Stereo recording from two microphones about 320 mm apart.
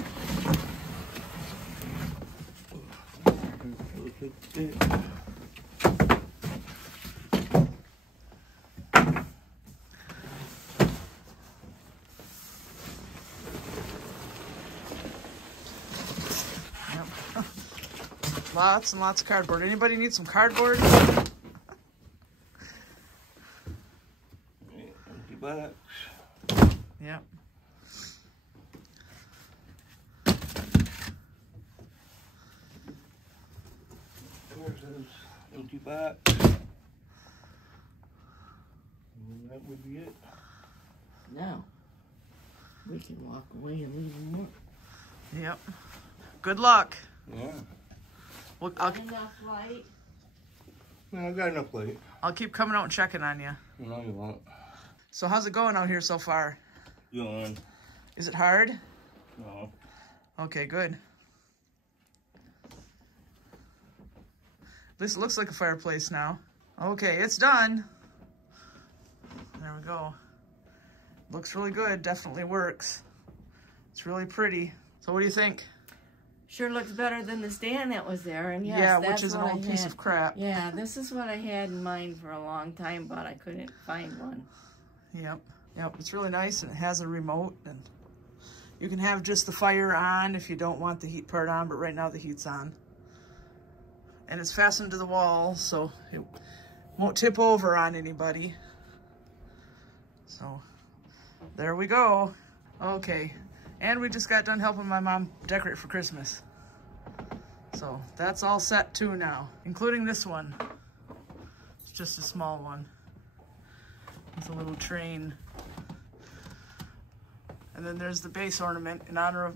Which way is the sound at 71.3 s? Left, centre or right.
Centre.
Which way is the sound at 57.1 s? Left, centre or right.
Centre.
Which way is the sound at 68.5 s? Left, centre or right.
Centre.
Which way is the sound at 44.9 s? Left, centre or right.
Centre.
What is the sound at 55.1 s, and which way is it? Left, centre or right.
Speech, centre.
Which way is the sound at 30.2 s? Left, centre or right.
Centre.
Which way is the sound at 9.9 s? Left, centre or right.
Centre.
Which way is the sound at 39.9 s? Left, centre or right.
Centre.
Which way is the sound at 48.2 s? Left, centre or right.
Centre.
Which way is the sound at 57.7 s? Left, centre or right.
Centre.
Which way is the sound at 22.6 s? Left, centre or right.
Centre.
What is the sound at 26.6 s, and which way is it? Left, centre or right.
Door, centre.